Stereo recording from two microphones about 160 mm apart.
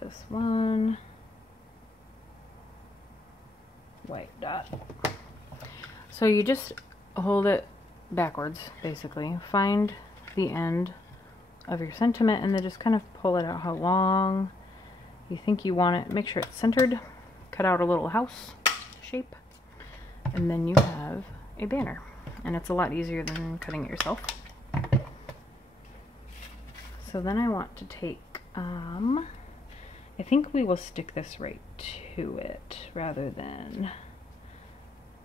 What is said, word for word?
This one, white dot. So you just hold it backwards, basically. Find the end of your sentiment and then just kind of pull it out how long you think you want it. Make sure it's centered. Cut out a little house shape, and then you have a banner. And it's a lot easier than cutting it yourself. So then I want to take, um, I think we will stick this right to it rather than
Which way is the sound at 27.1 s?
20° left (ahead or behind).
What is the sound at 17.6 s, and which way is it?
Speech, 15° left (ahead or behind).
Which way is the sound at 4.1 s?
35° left (ahead or behind).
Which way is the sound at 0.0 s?
35° left (ahead or behind).